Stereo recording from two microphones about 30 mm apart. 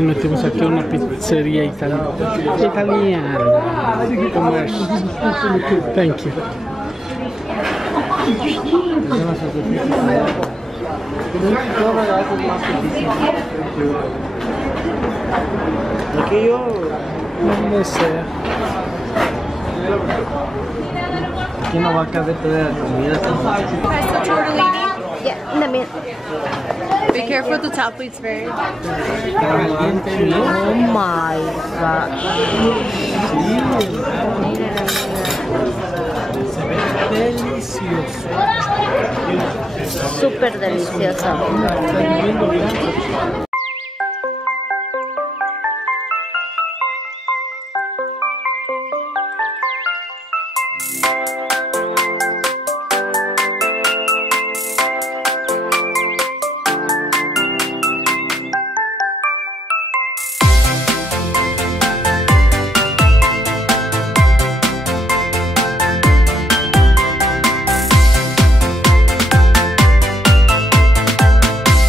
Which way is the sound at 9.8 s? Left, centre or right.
Centre.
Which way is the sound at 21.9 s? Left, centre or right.
Centre.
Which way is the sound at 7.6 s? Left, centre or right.
Centre.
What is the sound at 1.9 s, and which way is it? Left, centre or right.
Speech, centre.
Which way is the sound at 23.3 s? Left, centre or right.
Centre.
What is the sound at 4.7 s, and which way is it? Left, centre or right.
Speech, right.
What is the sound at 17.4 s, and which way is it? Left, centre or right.
Speech, centre.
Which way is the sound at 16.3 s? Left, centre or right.
Right.